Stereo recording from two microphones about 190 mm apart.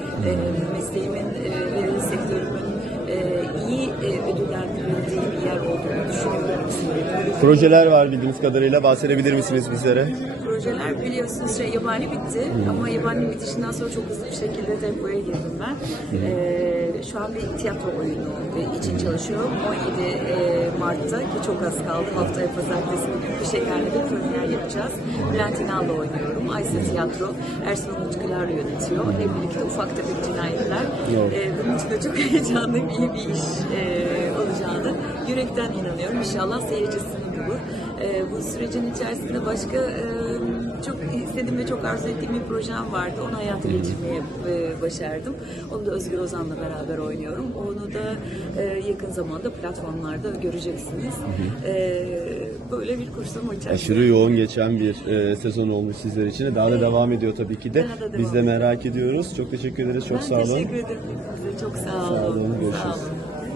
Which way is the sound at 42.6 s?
Centre (ahead or behind).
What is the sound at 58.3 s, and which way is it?
Speech, 60° right (ahead or behind).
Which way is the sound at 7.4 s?
45° right (ahead or behind).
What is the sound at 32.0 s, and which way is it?
Speech, centre (ahead or behind).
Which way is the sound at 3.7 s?
Centre (ahead or behind).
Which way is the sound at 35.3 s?
Centre (ahead or behind).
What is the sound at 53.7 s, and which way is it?
Speech, 60° right (ahead or behind).